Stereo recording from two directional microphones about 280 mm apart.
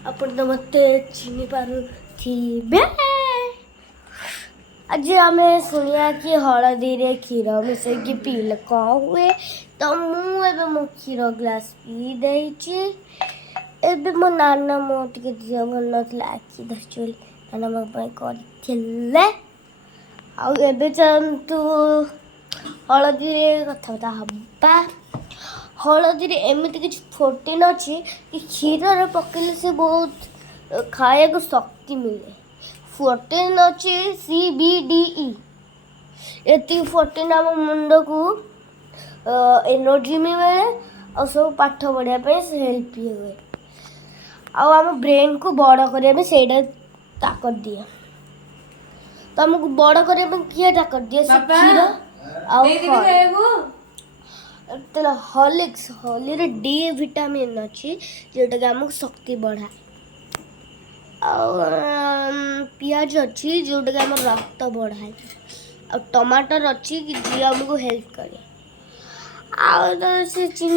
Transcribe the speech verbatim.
ଆପଣ ତ ମୋତେ ଚିହ୍ନି ପାରୁଥିବେ। ଆଜି ଆମେ ଶୁଣିବା କି ହଳଦୀରେ କ୍ଷୀର ମିଶାଇକି ପିଇଲେ କ'ଣ ହୁଏ। ତ ମୁଁ ଏବେ ମୋ କ୍ଷୀର ଗ୍ଲାସ୍ ପିଇ ଦେଇଛି। ଏବେ ମୋ ନାନା ମୋ ଟିକେ ଦେହ ଭଲ ନଥିଲା, ଆଖି ଧରିଛି ବୋଲି ନାନା ମୋ ପାଇଁ କରିଥିଲେ। ଆଉ ଏବେ ଚାଲନ୍ତୁ ହଳଦୀରେ କଥାବାର୍ତ୍ତା ହେବା। ହଳଦୀରେ ଏମିତି କିଛି ପ୍ରୋଟିନ୍ ଅଛି କି କ୍ଷୀରରେ ପକେଇଲେ ସେ ବହୁତ ଖାଇବାକୁ ଶକ୍ତି ମିଳେ। ପ୍ରୋଟିନ୍ ଅଛି ସି ବି ଡି ଇ। ଏତିକି ପ୍ରୋଟିନ୍ ଆମ ମୁଣ୍ଡକୁ ଏନର୍ଜି ମିଳେ ଆଉ ସବୁ ପାଠ ପଢ଼ିବା ପାଇଁ ସେ ହେଲ୍ପ ହୁଏ। ଆଉ ଆମ ବ୍ରେନ୍କୁ ବଡ଼ କରିବା ପାଇଁ ସେଇଟା ତାକତ ଦିଏ। ତ ଆମକୁ ବଡ଼ କରିବା ପାଇଁ କିଏ ତାକତ ଦିଏ? ସେ କ୍ଷୀର ଆଉ ହର୍ଲିକ୍ସ। ହର୍ଲିରେ ଡି ଭିଟାମିନ୍ ଅଛି ଯେଉଁଟାକି ଆମକୁ ଶକ୍ତି ବଢ଼ାଏ। ଆଉ ପିଆଜ ଅଛି ଯେଉଁଟାକି ଆମ ରକ୍ତ ବଢ଼ାଏ। ଆଉ ଟମାଟର ଅଛି କି ଯିଏ ଆମକୁ ହେଲ୍ପ କରେ। ଆଉ ତ ସେ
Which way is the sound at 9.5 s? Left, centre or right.
Centre.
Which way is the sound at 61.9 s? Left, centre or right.
Centre.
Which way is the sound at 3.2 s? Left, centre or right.
Centre.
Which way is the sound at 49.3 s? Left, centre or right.
Centre.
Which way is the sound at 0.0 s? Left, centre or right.
Centre.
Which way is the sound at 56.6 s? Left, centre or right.
Right.